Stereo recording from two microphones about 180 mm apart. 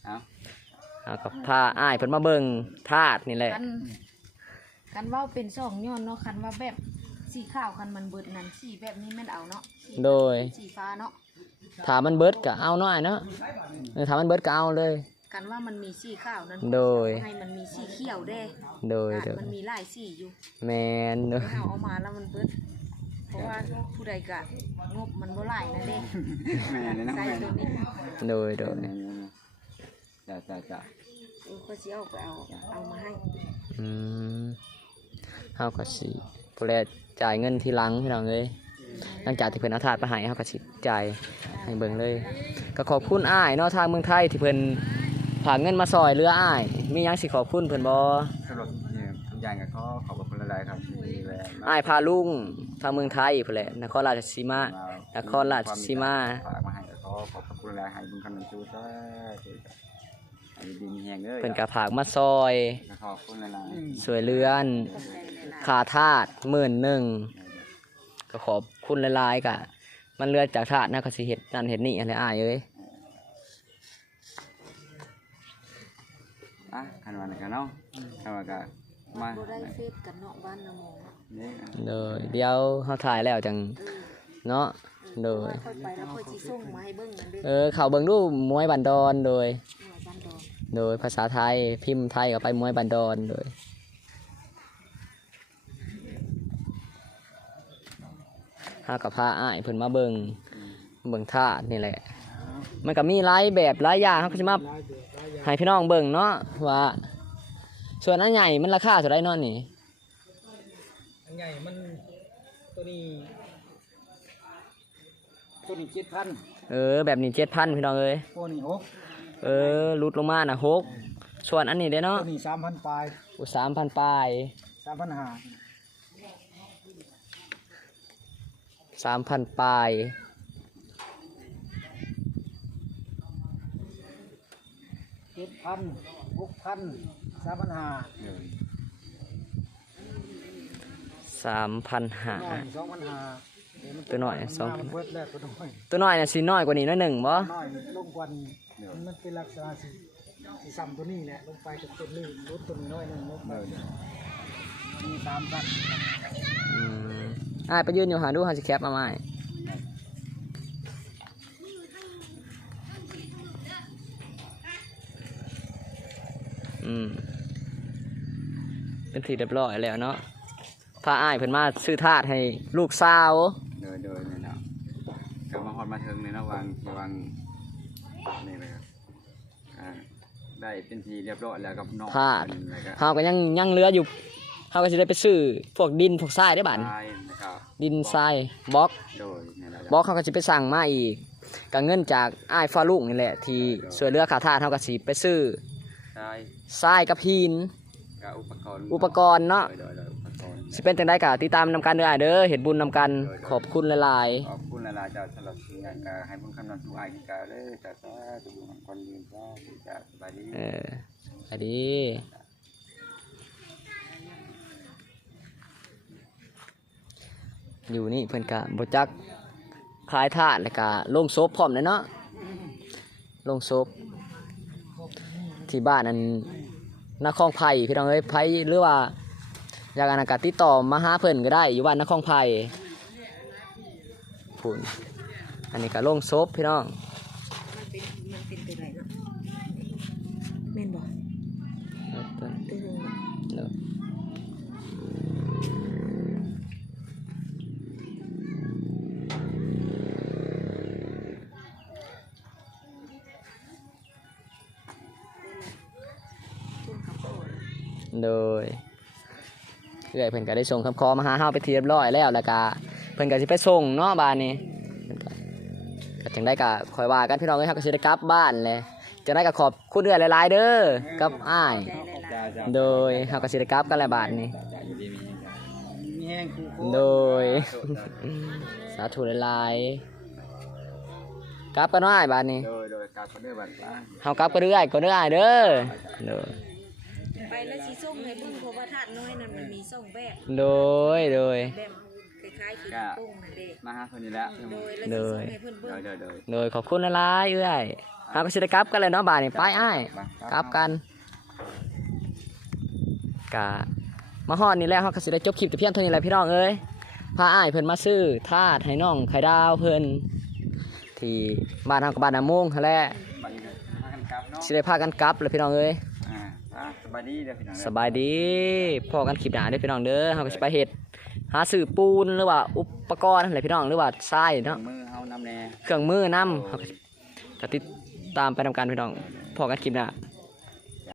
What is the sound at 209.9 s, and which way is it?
A man's voice, 10° right (ahead or behind).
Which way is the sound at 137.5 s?
20° left (ahead or behind).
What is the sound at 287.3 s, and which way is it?
Speech, 60° right (ahead or behind).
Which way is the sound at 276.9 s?
20° left (ahead or behind).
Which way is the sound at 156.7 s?
15° left (ahead or behind).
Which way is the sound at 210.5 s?
15° left (ahead or behind).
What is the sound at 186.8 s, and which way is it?
Speech, 10° left (ahead or behind).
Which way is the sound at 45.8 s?
20° left (ahead or behind).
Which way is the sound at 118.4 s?
Centre (ahead or behind).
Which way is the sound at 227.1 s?
25° left (ahead or behind).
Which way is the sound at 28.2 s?
20° left (ahead or behind).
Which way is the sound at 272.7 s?
25° left (ahead or behind).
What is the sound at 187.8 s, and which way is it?
Speech, 30° left (ahead or behind).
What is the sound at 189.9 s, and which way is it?
Speech, 25° left (ahead or behind).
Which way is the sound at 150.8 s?
15° left (ahead or behind).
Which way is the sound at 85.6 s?
10° right (ahead or behind).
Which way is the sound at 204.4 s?
10° right (ahead or behind).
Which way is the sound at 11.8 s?
25° left (ahead or behind).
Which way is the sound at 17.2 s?
Centre (ahead or behind).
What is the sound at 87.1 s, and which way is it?
Speech, 25° left (ahead or behind).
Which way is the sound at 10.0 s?
25° left (ahead or behind).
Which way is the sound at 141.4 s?
10° left (ahead or behind).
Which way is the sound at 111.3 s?
70° left (ahead or behind).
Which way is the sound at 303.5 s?
10° left (ahead or behind).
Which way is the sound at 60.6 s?
15° left (ahead or behind).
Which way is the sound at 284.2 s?
Centre (ahead or behind).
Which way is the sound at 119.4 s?
10° left (ahead or behind).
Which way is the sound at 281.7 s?
25° left (ahead or behind).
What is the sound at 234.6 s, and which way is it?
Speech, 25° left (ahead or behind).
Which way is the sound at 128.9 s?
20° left (ahead or behind).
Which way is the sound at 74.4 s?
20° right (ahead or behind).